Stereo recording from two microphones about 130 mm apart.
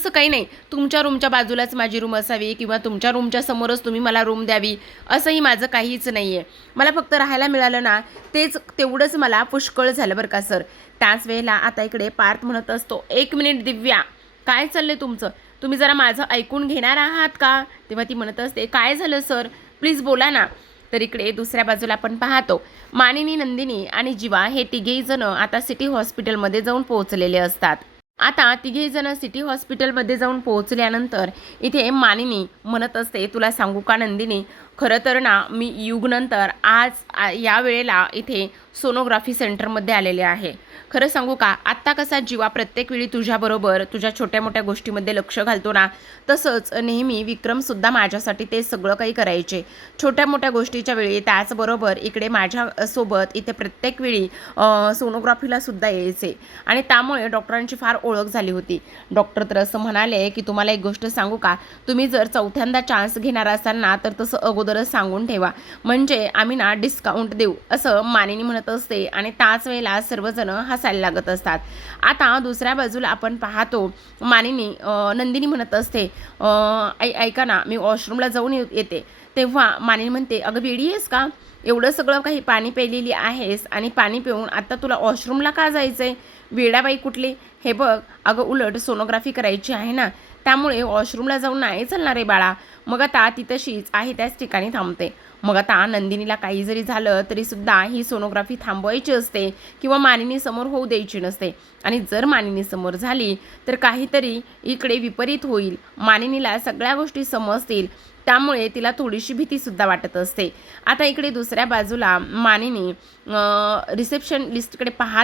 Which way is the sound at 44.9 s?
5° right (ahead or behind).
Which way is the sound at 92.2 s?
10° right (ahead or behind).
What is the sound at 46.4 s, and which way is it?
A woman's voice, 5° right (ahead or behind).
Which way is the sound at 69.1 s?
5° right (ahead or behind).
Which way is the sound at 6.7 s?
20° right (ahead or behind).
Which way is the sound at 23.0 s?
10° right (ahead or behind).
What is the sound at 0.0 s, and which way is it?
A woman's voice, centre (ahead or behind).